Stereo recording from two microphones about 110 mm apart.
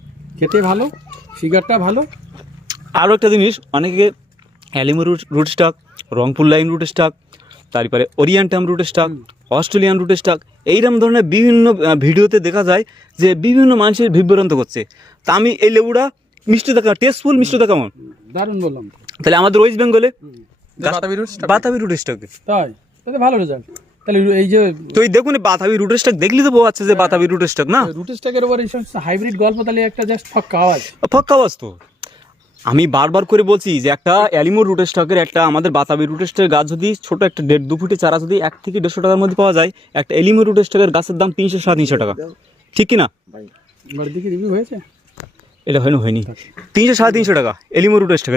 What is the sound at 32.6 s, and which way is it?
Speech, 40° right (ahead or behind).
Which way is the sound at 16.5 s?
65° right (ahead or behind).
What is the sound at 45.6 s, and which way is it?
A man's voice, 50° right (ahead or behind).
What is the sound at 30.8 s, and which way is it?
Speech, 45° right (ahead or behind).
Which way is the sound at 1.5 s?
90° right.